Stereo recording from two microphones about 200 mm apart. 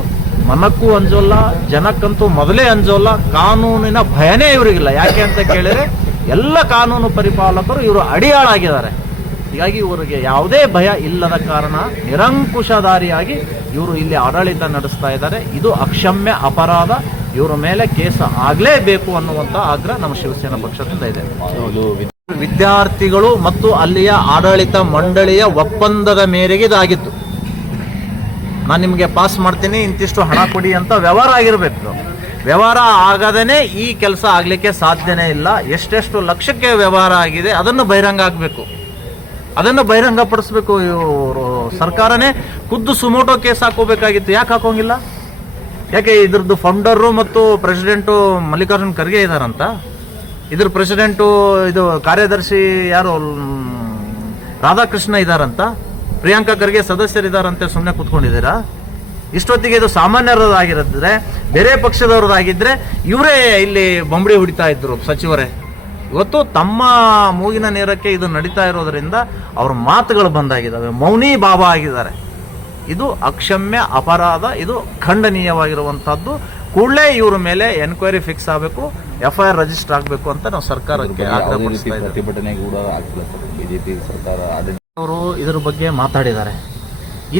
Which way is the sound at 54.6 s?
10° right (ahead or behind).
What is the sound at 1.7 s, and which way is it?
Speech, 10° right (ahead or behind).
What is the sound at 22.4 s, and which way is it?
A man's voice, 15° right (ahead or behind).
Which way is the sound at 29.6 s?
15° right (ahead or behind).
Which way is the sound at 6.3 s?
5° right (ahead or behind).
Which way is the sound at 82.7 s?
30° left (ahead or behind).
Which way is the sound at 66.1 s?
5° right (ahead or behind).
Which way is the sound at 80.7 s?
5° right (ahead or behind).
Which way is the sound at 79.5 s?
15° right (ahead or behind).